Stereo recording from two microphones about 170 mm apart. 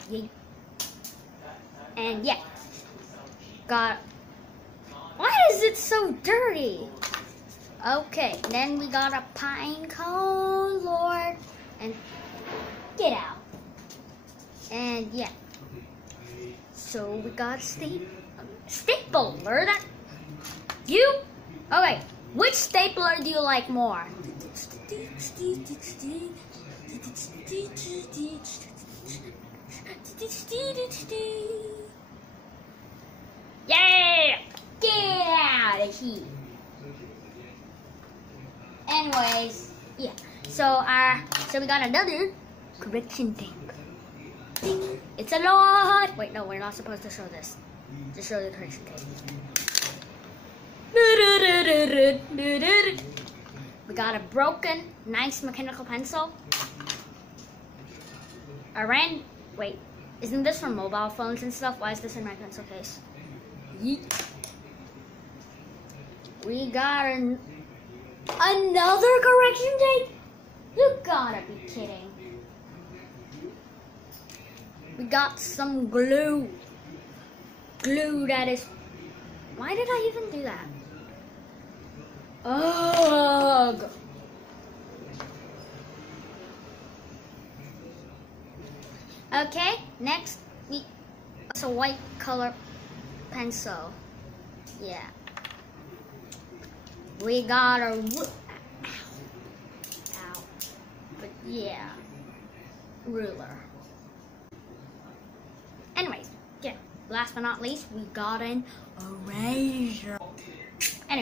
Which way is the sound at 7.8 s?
10° left (ahead or behind).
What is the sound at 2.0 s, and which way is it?
A woman's voice, 5° left (ahead or behind).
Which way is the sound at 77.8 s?
Centre (ahead or behind).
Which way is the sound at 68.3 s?
5° left (ahead or behind).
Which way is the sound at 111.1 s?
Centre (ahead or behind).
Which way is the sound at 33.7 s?
5° left (ahead or behind).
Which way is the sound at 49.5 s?
10° right (ahead or behind).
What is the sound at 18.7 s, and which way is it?
A woman's voice, 5° left (ahead or behind).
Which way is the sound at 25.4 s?
45° left (ahead or behind).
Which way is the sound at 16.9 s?
5° left (ahead or behind).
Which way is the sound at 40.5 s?
5° left (ahead or behind).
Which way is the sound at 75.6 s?
5° left (ahead or behind).